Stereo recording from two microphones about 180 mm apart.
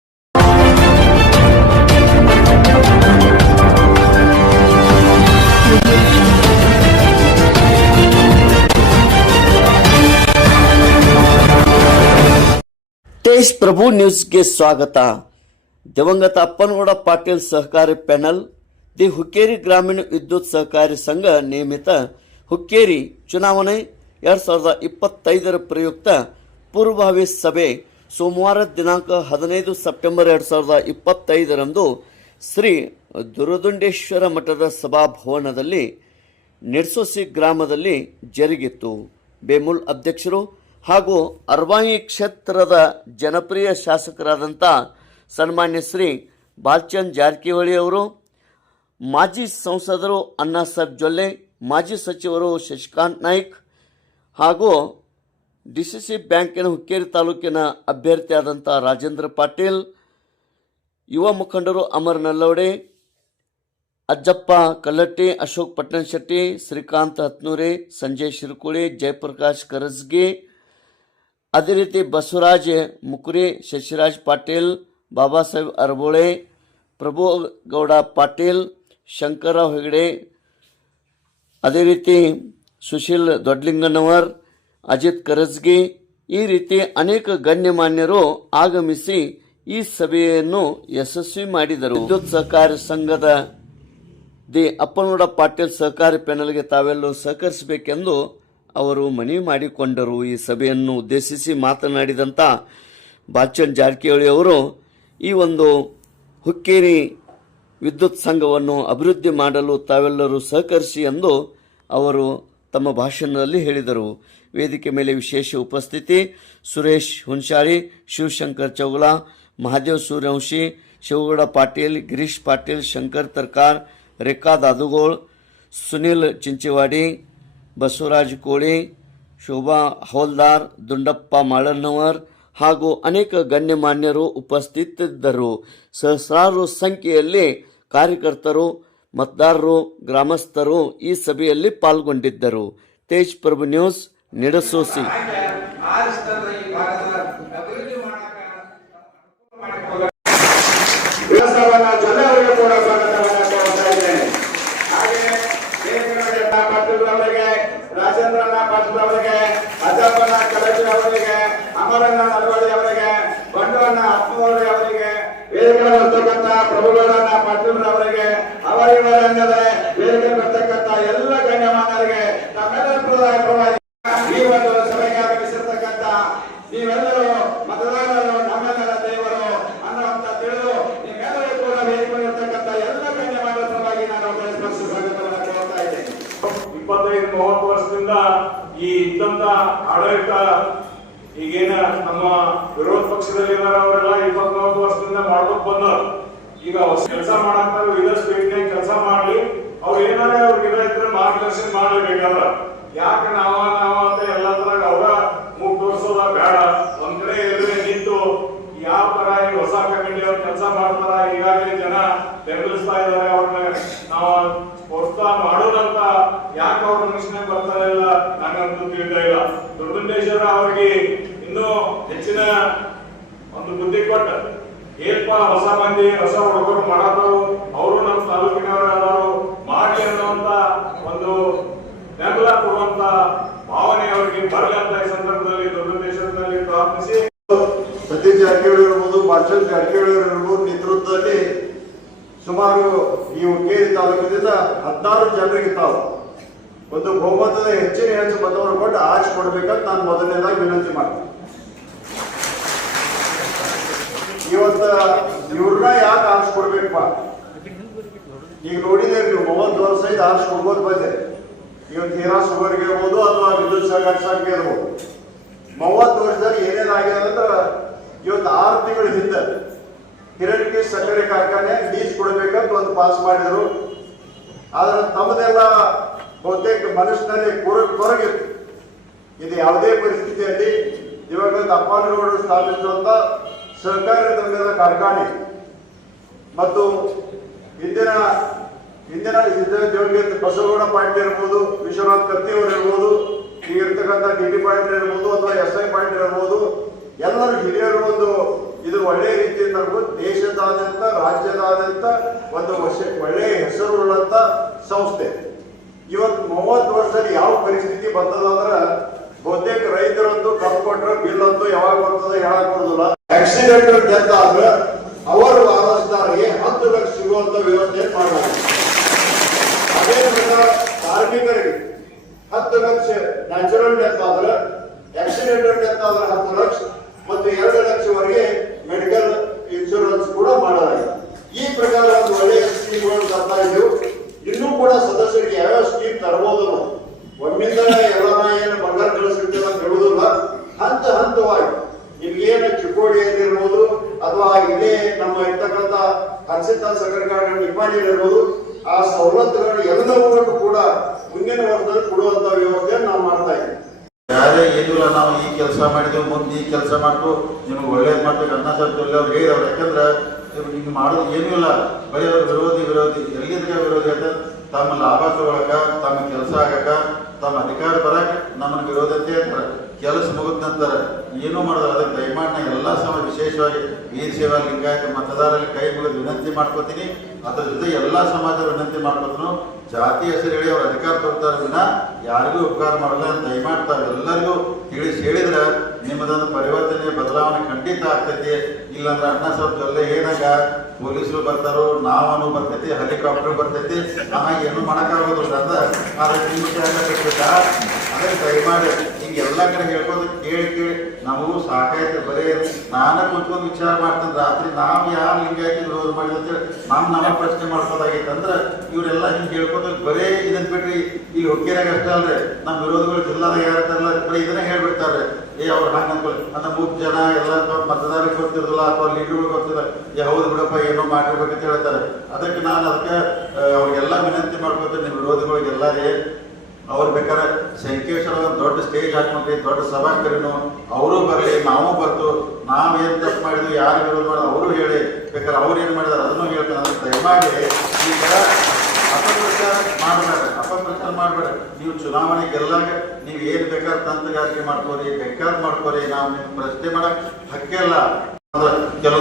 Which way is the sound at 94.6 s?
30° left (ahead or behind).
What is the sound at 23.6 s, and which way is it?
A man's voice, 35° left (ahead or behind).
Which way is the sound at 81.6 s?
30° left (ahead or behind).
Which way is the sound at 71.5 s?
25° left (ahead or behind).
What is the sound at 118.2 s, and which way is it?
A man's voice, 35° left (ahead or behind).